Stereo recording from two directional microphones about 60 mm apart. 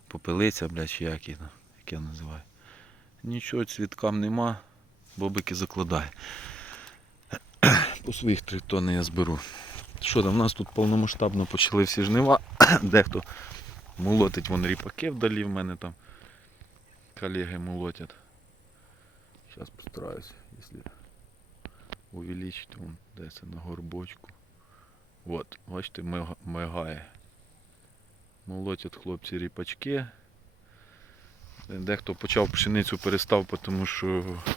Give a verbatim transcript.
попелиця, блядь, чи як її, як я називаю. Нічого цвіткам нема, бобики закладає. По своїх три тонни я зберу. Що там, у нас тут повномасштабно почали всі жнива, дехто молотить, вон ріпаки вдалі в мене там, колеги молотять. Зараз постараюсь, якщо увеличити, вон десь на горбочку. От, бачите, мигає. Молотять хлопці ріпачки. Дехто почав пшеницю, перестав, тому що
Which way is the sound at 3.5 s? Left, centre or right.
Centre.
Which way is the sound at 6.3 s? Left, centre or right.
Centre.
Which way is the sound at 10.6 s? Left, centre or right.
Left.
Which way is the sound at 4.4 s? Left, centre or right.
Left.